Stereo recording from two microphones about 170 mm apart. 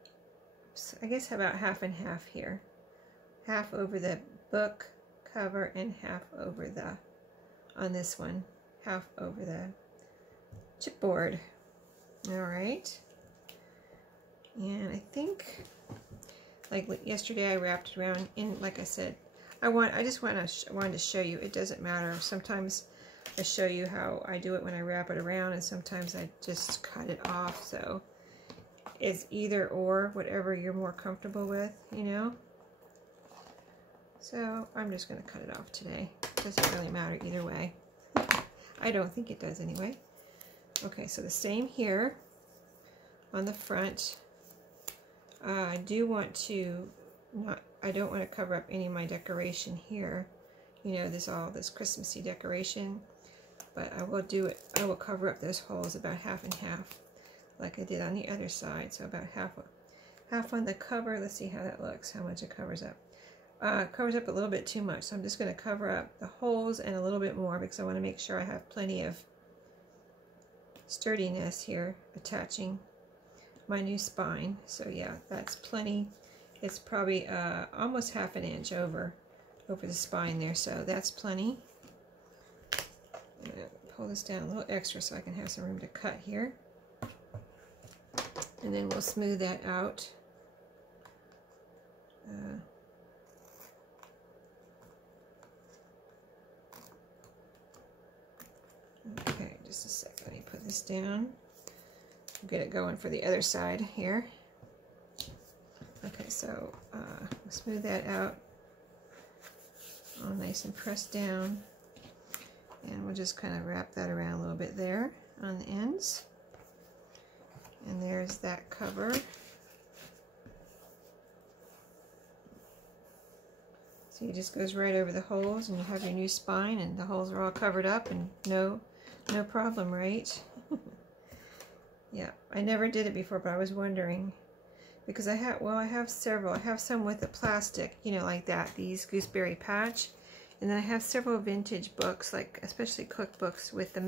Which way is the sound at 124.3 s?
30° right (ahead or behind).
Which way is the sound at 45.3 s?
30° right (ahead or behind).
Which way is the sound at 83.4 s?
30° right (ahead or behind).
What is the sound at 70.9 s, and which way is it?
Speech, 25° right (ahead or behind).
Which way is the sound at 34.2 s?
25° right (ahead or behind).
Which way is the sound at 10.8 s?
20° right (ahead or behind).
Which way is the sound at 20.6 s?
20° right (ahead or behind).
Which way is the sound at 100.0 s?
30° right (ahead or behind).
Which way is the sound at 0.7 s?
20° right (ahead or behind).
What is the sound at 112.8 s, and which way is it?
Speech, 25° right (ahead or behind).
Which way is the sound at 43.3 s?
30° right (ahead or behind).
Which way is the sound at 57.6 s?
30° right (ahead or behind).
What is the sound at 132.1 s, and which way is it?
Speech, 25° right (ahead or behind).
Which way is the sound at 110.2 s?
25° right (ahead or behind).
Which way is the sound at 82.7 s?
25° right (ahead or behind).